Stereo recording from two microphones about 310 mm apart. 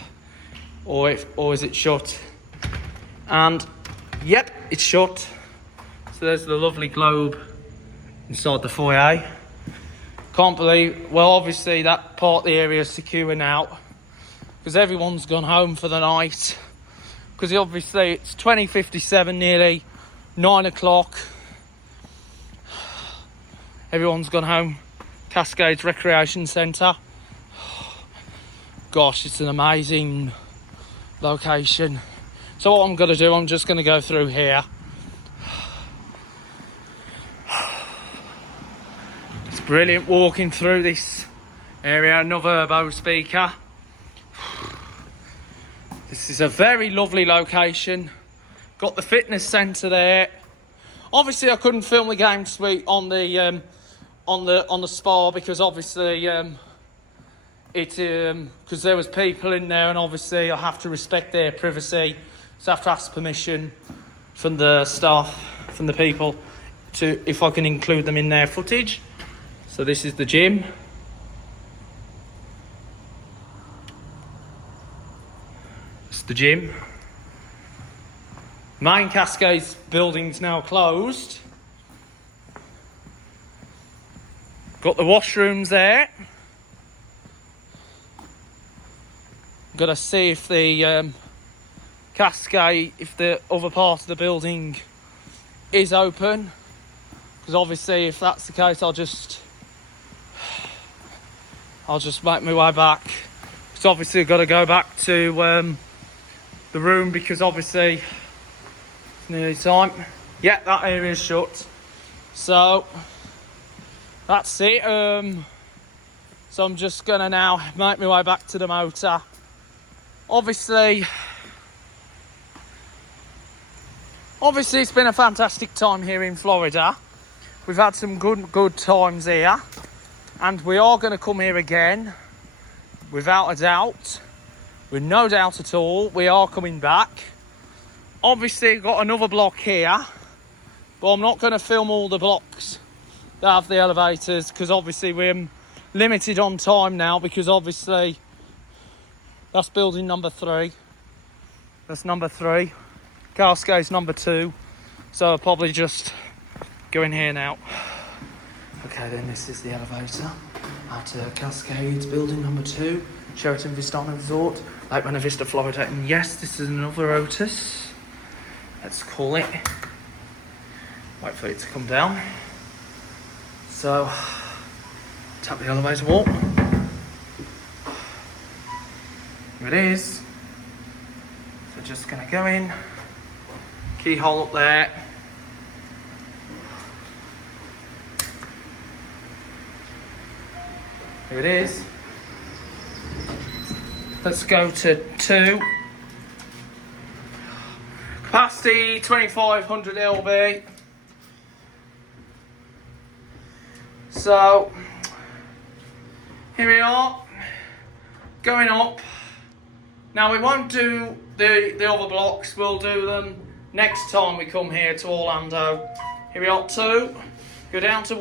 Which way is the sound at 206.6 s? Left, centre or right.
Centre.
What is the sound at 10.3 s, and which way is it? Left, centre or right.
A man's voice, centre.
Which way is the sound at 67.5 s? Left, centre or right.
Left.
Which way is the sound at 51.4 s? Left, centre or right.
Centre.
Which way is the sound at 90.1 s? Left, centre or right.
Centre.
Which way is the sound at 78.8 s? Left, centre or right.
Centre.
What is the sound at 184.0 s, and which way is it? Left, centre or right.
Speech, centre.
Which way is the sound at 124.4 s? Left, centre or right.
Centre.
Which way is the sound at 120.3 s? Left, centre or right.
Centre.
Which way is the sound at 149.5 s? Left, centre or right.
Centre.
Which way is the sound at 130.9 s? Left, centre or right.
Centre.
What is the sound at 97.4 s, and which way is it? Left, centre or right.
Speech, centre.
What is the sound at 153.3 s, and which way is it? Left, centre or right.
Speech, centre.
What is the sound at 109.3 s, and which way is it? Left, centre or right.
A man's voice, centre.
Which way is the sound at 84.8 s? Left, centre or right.
Centre.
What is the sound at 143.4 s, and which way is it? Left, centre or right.
Speech, centre.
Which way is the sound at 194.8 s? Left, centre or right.
Left.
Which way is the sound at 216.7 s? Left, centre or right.
Centre.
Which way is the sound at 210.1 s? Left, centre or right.
Centre.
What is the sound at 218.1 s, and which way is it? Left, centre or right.
A man's voice, centre.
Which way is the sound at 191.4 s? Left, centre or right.
Centre.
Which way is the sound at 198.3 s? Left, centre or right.
Centre.